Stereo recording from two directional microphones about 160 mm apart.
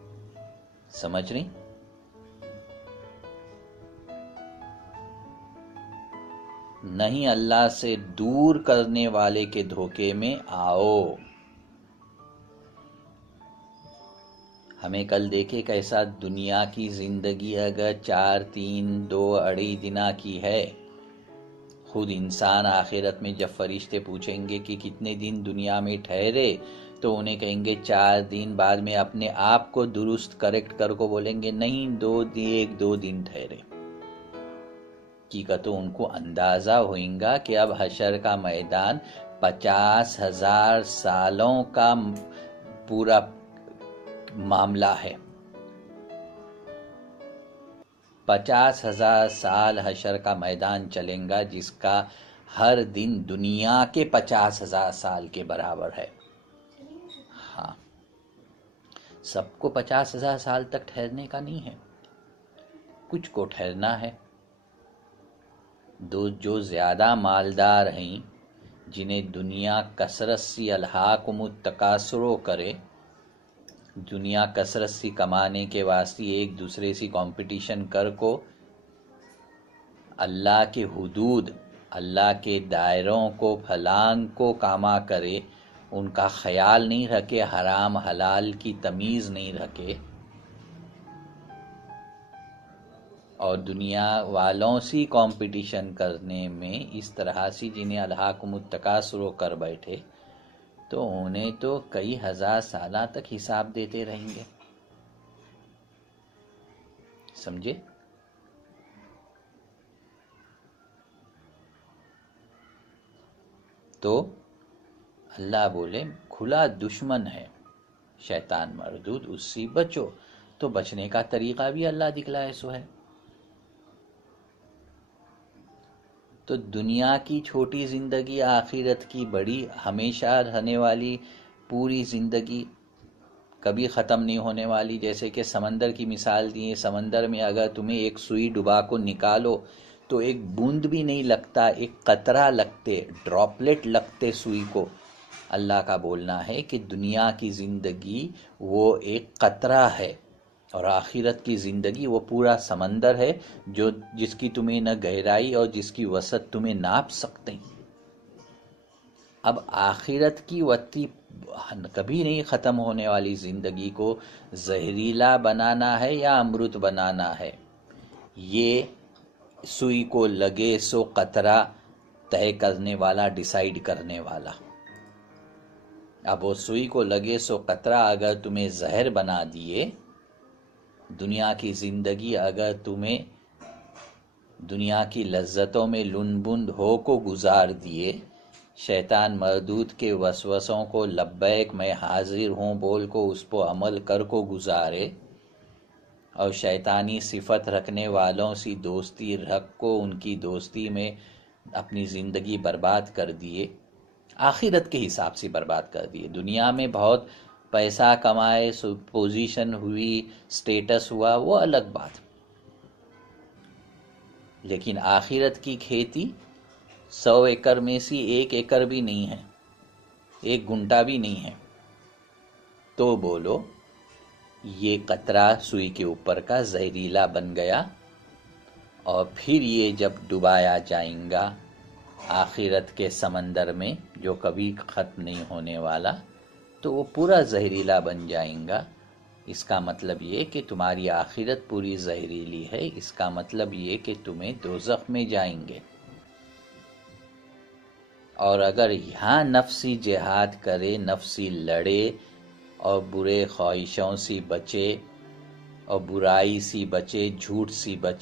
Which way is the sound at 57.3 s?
35° right (ahead or behind).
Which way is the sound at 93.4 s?
35° right (ahead or behind).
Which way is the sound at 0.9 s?
35° right (ahead or behind).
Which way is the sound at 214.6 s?
35° right (ahead or behind).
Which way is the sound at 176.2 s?
40° right (ahead or behind).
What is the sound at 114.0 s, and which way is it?
Speech, 35° right (ahead or behind).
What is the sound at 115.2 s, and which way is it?
Speech, 40° right (ahead or behind).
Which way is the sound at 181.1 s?
35° right (ahead or behind).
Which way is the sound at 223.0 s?
35° right (ahead or behind).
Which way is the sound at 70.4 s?
35° right (ahead or behind).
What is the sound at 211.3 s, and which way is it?
Speech, 35° right (ahead or behind).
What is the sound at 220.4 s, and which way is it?
Speech, 35° right (ahead or behind).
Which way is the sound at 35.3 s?
35° right (ahead or behind).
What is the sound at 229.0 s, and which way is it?
Speech, 35° right (ahead or behind).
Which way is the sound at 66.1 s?
35° right (ahead or behind).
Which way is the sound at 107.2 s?
35° right (ahead or behind).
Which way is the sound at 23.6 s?
35° right (ahead or behind).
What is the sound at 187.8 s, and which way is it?
Music, 40° right (ahead or behind).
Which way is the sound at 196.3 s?
35° right (ahead or behind).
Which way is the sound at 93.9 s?
35° right (ahead or behind).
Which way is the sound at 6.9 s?
40° right (ahead or behind).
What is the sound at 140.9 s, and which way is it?
Speech, 35° right (ahead or behind).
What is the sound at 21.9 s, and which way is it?
Speech, 35° right (ahead or behind).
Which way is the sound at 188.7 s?
35° right (ahead or behind).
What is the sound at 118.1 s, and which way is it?
Speech, 35° right (ahead or behind).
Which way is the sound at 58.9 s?
30° right (ahead or behind).